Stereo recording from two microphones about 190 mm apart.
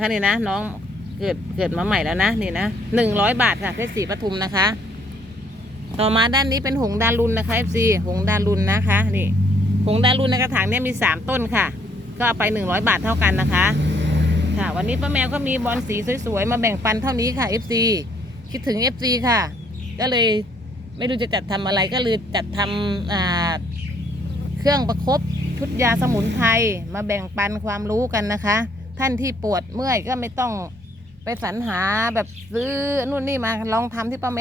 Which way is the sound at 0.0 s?
5° right (ahead or behind).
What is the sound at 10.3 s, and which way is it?
Speech, 10° right (ahead or behind).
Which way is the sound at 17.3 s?
20° right (ahead or behind).